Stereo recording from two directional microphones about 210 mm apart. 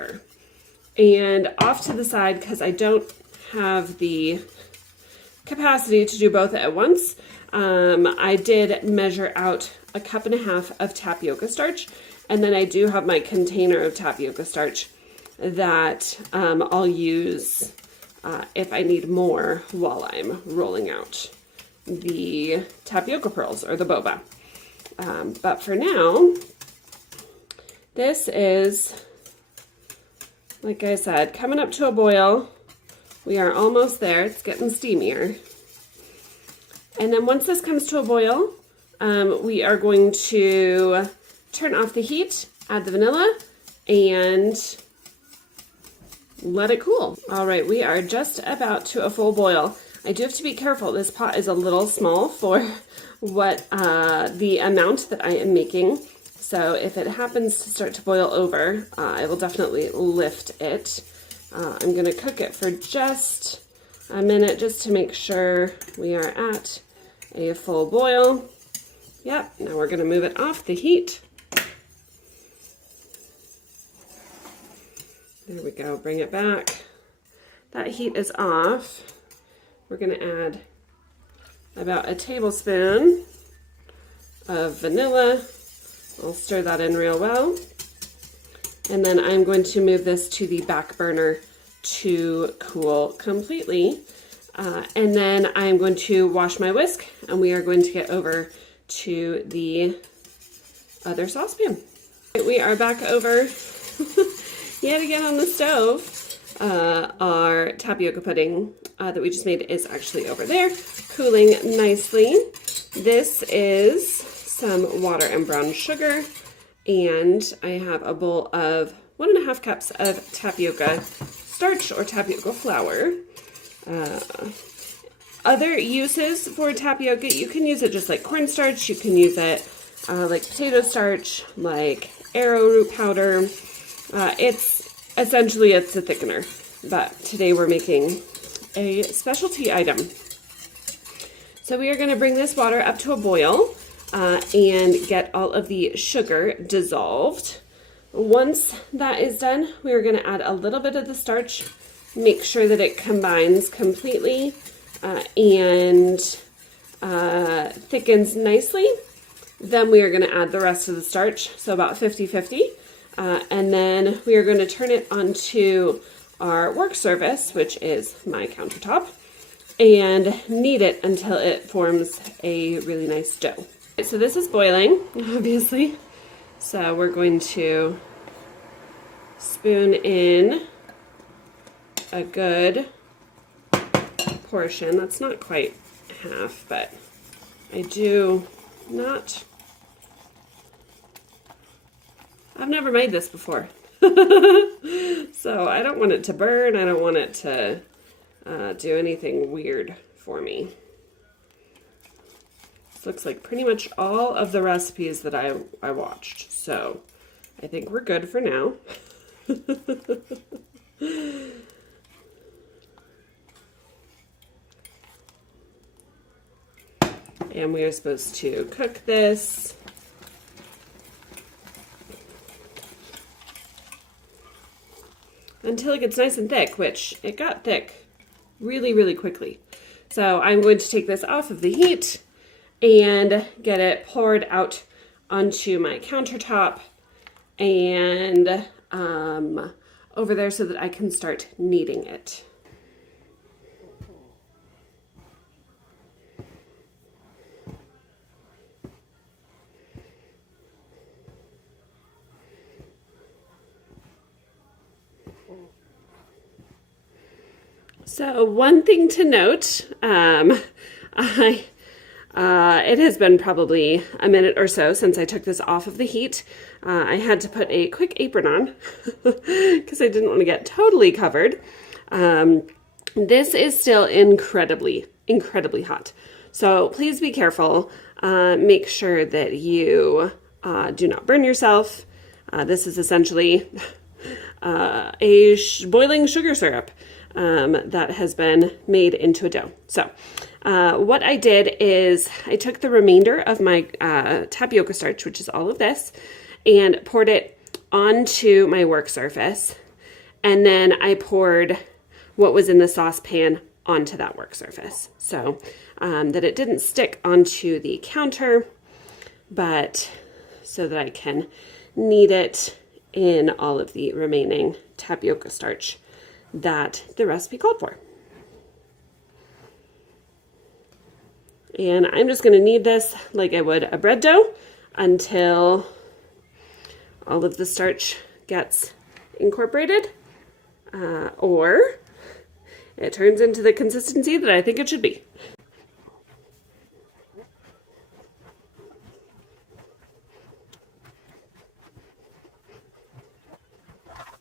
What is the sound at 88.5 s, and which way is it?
Speech, 30° left (ahead or behind).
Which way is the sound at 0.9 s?
35° left (ahead or behind).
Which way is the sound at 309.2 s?
35° left (ahead or behind).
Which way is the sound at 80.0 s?
35° left (ahead or behind).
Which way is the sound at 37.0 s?
20° left (ahead or behind).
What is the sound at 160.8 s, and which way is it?
Speech, 25° left (ahead or behind).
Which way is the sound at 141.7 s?
35° left (ahead or behind).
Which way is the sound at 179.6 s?
40° left (ahead or behind).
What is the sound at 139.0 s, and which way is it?
Speech, 35° left (ahead or behind).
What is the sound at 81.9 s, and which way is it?
Speech, 25° left (ahead or behind).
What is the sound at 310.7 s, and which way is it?
Speech, 35° left (ahead or behind).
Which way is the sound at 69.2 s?
30° left (ahead or behind).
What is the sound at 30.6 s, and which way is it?
Speech, 25° left (ahead or behind).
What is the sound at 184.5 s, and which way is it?
Speech, 50° left (ahead or behind).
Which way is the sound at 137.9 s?
35° left (ahead or behind).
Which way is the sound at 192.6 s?
35° left (ahead or behind).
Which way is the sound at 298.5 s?
45° left (ahead or behind).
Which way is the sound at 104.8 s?
35° left (ahead or behind).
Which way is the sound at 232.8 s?
20° left (ahead or behind).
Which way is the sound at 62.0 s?
20° left (ahead or behind).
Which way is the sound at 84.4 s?
25° left (ahead or behind).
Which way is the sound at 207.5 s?
40° left (ahead or behind).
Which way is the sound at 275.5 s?
35° left (ahead or behind).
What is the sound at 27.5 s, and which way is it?
Speech, 25° left (ahead or behind).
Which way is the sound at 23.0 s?
30° left (ahead or behind).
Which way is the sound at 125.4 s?
40° left (ahead or behind).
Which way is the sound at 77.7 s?
Centre (ahead or behind).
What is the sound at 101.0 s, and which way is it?
Speech, 30° left (ahead or behind).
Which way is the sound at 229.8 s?
30° left (ahead or behind).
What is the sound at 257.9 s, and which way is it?
Speech, 35° left (ahead or behind).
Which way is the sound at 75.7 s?
35° left (ahead or behind).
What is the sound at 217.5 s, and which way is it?
Speech, 40° left (ahead or behind).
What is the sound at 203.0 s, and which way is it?
Speech, 40° left (ahead or behind).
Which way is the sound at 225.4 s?
35° left (ahead or behind).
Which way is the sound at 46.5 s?
20° left (ahead or behind).